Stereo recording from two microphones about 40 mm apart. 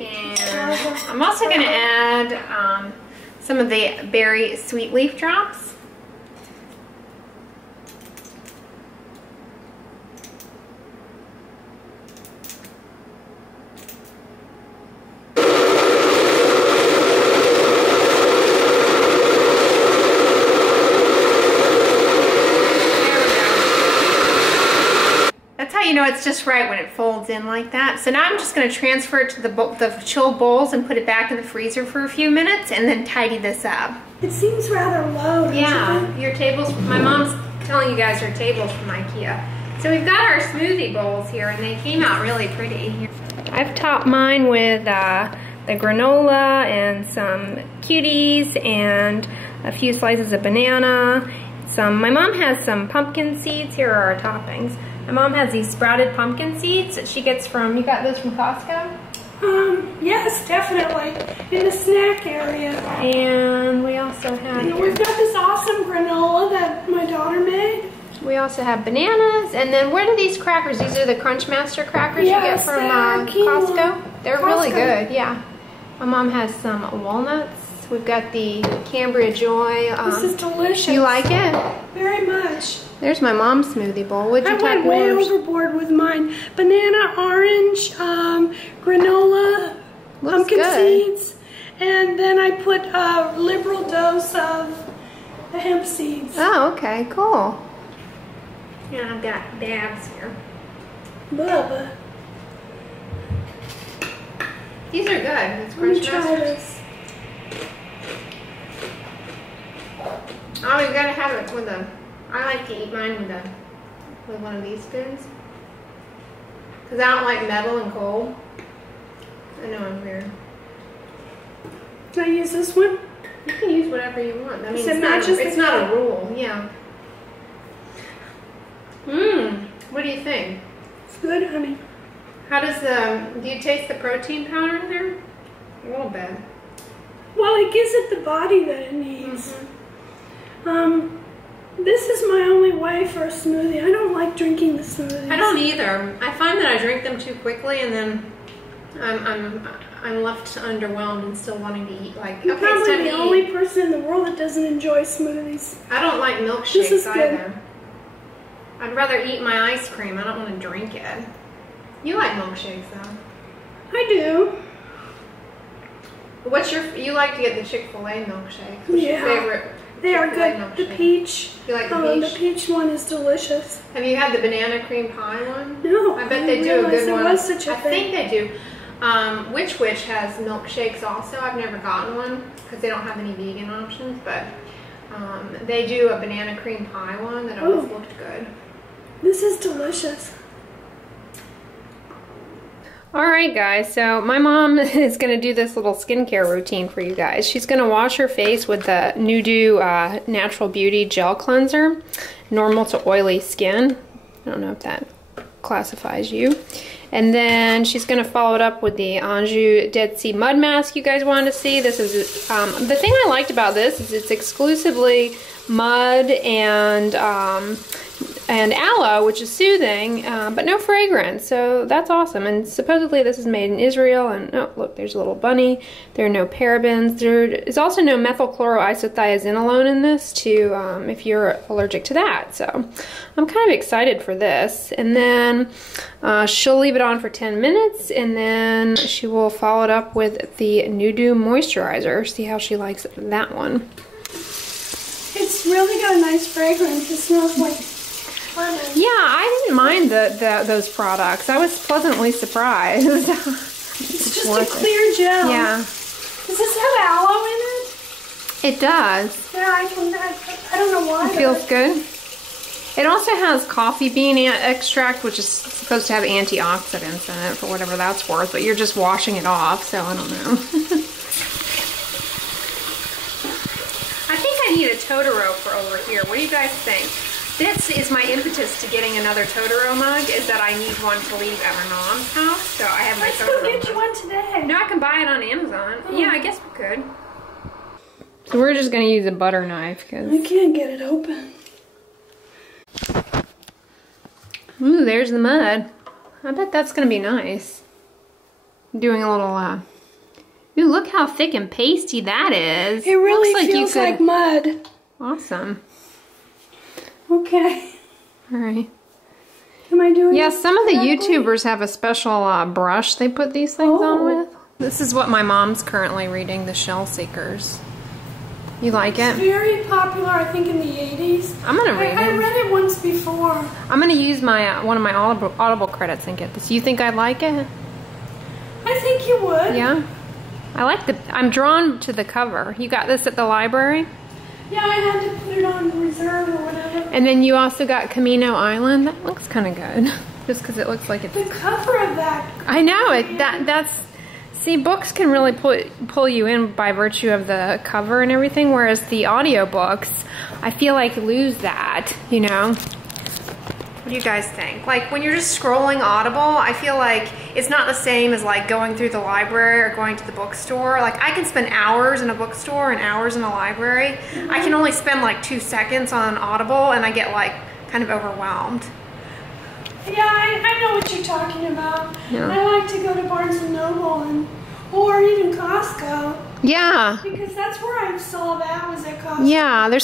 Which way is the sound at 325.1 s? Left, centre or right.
Centre.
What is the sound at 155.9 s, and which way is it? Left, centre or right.
A woman's voice, centre.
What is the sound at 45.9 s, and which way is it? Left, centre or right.
Speech, left.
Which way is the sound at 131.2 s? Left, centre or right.
Centre.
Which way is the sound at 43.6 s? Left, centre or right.
Left.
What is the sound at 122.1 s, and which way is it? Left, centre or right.
A woman's voice, centre.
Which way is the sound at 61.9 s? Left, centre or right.
Left.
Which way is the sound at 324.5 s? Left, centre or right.
Right.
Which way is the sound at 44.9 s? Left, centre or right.
Left.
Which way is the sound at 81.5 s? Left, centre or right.
Centre.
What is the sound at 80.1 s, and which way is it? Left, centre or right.
A woman's voice, left.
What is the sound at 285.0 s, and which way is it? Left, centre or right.
A woman's voice, left.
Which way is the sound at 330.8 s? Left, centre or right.
Right.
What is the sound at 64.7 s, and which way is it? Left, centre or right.
Speech, left.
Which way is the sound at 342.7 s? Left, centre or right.
Right.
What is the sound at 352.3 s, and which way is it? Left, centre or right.
Speech, right.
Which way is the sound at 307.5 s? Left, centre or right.
Centre.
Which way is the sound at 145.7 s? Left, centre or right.
Centre.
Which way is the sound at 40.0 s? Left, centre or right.
Left.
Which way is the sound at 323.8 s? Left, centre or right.
Right.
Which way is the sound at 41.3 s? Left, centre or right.
Left.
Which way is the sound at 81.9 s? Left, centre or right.
Centre.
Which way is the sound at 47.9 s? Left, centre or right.
Left.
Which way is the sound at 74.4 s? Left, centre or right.
Left.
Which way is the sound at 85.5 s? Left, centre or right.
Centre.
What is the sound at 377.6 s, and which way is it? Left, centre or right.
A woman's voice, centre.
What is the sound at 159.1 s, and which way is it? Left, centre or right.
A woman's voice, left.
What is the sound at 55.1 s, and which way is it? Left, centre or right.
Speech, left.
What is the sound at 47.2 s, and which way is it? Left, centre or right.
A woman's voice, left.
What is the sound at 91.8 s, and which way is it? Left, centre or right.
Child singing, left.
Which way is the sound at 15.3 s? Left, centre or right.
Centre.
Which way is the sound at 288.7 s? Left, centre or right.
Right.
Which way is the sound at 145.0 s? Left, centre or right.
Centre.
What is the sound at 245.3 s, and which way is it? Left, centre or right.
Speech, centre.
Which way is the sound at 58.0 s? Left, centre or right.
Left.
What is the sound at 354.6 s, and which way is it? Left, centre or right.
A woman's voice, centre.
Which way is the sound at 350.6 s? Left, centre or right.
Right.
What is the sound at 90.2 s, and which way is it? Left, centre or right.
A woman's voice, centre.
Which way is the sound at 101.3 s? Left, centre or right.
Centre.